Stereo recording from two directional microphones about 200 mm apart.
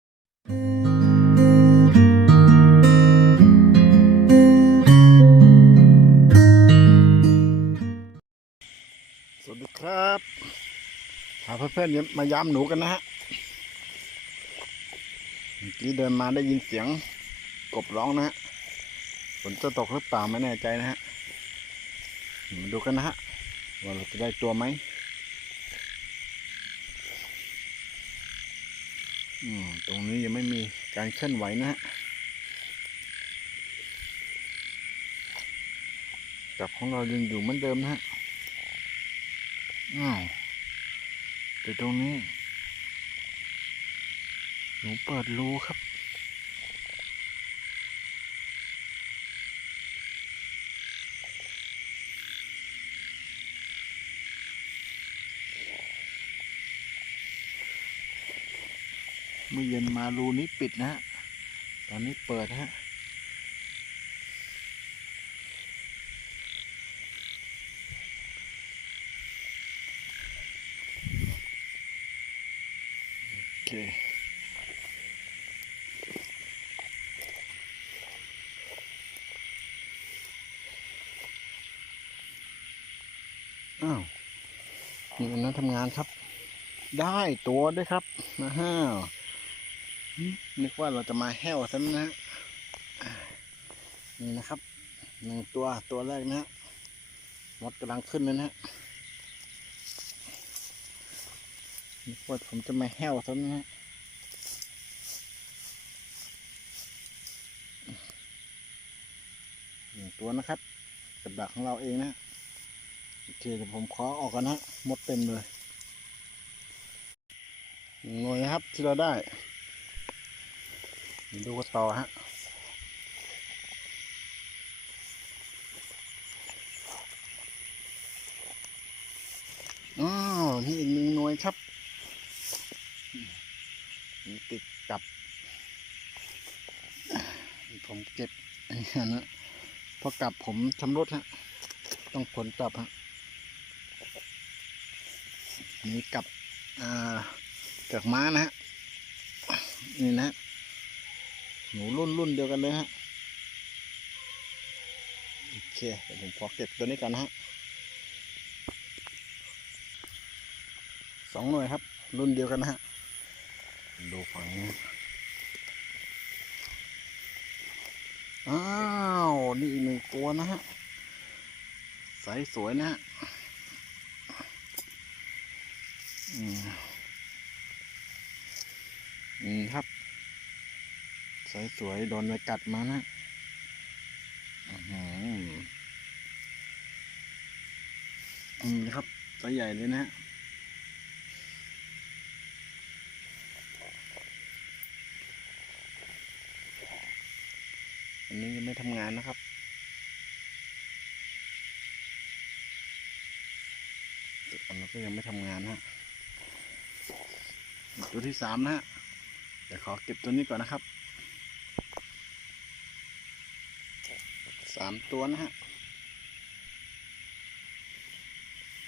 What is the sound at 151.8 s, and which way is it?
Speech, 15° left (ahead or behind).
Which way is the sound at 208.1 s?
5° right (ahead or behind).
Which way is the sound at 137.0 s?
10° right (ahead or behind).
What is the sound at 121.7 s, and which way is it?
Speech, 5° right (ahead or behind).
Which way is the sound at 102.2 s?
Centre (ahead or behind).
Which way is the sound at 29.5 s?
5° left (ahead or behind).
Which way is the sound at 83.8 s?
Centre (ahead or behind).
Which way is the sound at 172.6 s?
5° left (ahead or behind).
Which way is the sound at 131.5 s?
15° right (ahead or behind).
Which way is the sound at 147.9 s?
10° right (ahead or behind).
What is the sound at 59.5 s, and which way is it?
Speech, 5° left (ahead or behind).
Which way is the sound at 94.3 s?
Centre (ahead or behind).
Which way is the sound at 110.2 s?
5° right (ahead or behind).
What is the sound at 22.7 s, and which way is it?
Speech, 10° right (ahead or behind).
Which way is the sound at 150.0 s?
5° right (ahead or behind).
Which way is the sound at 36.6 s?
Centre (ahead or behind).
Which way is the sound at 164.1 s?
5° right (ahead or behind).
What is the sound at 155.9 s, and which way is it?
Speech, 10° left (ahead or behind).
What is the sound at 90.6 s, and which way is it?
Speech, centre (ahead or behind).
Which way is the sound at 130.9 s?
Centre (ahead or behind).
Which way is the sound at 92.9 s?
Centre (ahead or behind).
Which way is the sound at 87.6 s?
5° left (ahead or behind).